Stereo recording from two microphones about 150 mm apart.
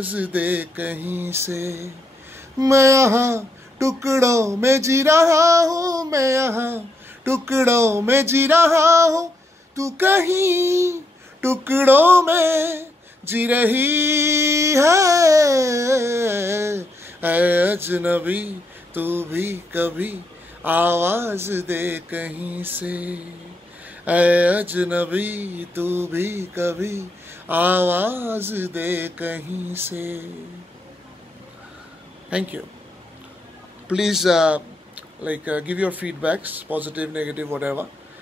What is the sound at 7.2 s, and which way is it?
Music, 15° right (ahead or behind).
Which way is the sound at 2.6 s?
20° right (ahead or behind).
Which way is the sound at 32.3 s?
10° right (ahead or behind).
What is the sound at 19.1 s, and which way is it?
A man's voice, 15° right (ahead or behind).